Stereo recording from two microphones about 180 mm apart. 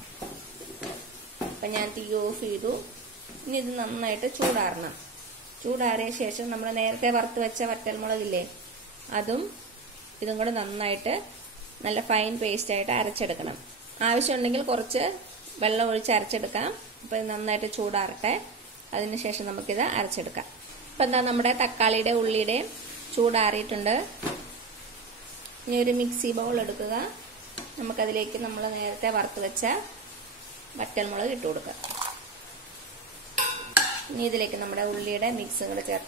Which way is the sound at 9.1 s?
45° right (ahead or behind).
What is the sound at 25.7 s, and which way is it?
Speech, 50° right (ahead or behind).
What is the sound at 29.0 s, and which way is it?
Speech, 50° right (ahead or behind).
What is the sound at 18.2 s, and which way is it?
A woman's voice, 35° right (ahead or behind).